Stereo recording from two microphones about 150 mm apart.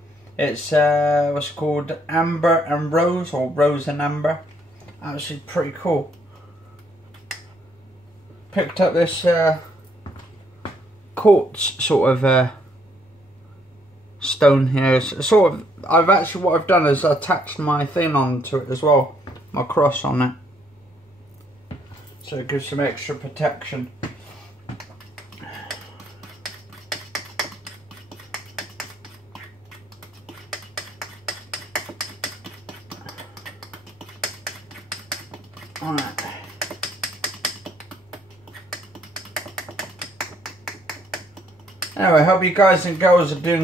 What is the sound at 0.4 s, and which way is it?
Speech, 5° left (ahead or behind).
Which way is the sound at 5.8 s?
15° left (ahead or behind).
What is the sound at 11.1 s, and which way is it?
Speech, 10° left (ahead or behind).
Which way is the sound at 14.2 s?
5° left (ahead or behind).